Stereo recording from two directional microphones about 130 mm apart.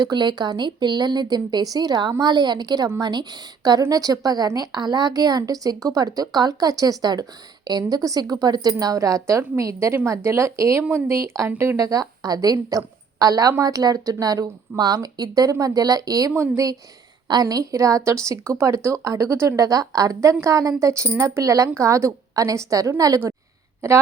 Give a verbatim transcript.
ఎందుకులే కానీ పిల్లల్ని దింపేసి రామాలయానికి రమ్మని కరుణ చెప్పగానే అలాగే అంటూ సిగ్గుపడుతూ కాల్ కట్ చేస్తాడు. ఎందుకు సిగ్గుపడుతున్నావు రాథోడ్, మీ ఇద్దరి మధ్యలో ఏముంది అంటుండగా అదేంటం అలా మాట్లాడుతున్నారు, మా ఇద్దరి మధ్యలో ఏముంది అని రాథోడ్ సిగ్గుపడుతూ అడుగుతుండగా అర్థం కానంత చిన్నపిల్లలం కాదు అనేస్తారు నలుగురు.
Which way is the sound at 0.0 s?
35° right (ahead or behind).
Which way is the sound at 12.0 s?
30° right (ahead or behind).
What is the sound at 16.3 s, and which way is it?
Speech, 10° right (ahead or behind).